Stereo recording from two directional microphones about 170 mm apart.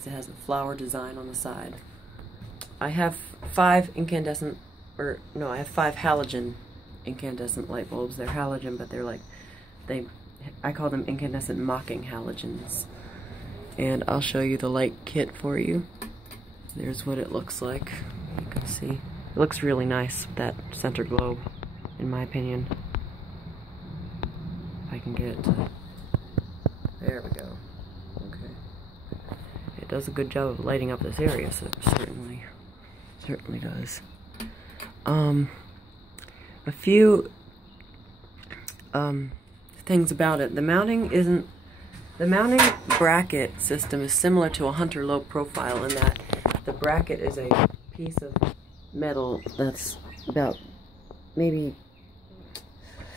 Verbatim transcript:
It has a flower design on the side. I have five incandescent, or no, I have five halogen incandescent light bulbs. They're halogen, but they're like, they, I call them incandescent mocking halogens. And I'll show you the light kit for you. There's what it looks like. You can see. It looks really nice with that center globe, in my opinion. If I can get it to... There we go. Okay. It does a good job of lighting up this area, so it certainly, certainly does. Um, a few um, things about it. The mounting isn't... The mounting bracket system is similar to a Hunter low profile in that the bracket is a piece of metal that's about maybe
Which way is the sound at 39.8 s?
Centre (ahead or behind).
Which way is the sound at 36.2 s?
15° left (ahead or behind).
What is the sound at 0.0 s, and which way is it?
Speech, centre (ahead or behind).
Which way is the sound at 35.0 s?
15° left (ahead or behind).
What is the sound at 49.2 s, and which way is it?
Speech, 25° left (ahead or behind).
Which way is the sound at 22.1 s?
5° left (ahead or behind).